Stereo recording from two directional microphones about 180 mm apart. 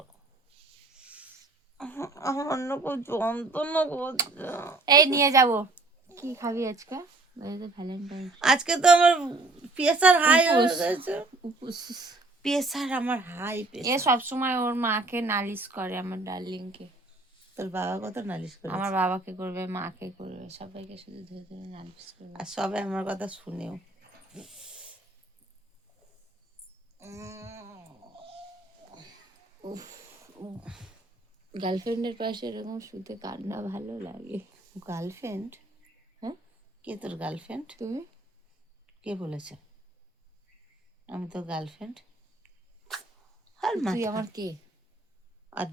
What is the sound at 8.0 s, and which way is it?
Speech, centre (ahead or behind).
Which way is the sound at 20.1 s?
40° right (ahead or behind).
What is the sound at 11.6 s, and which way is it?
Speech, 25° right (ahead or behind).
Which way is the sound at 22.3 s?
5° right (ahead or behind).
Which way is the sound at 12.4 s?
Centre (ahead or behind).